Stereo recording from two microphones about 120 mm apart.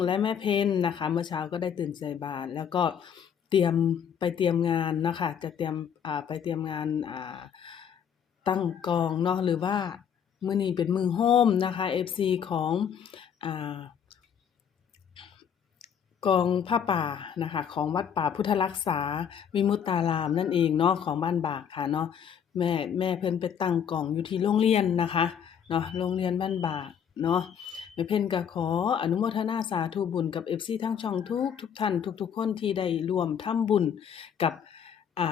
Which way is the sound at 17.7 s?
45° left (ahead or behind).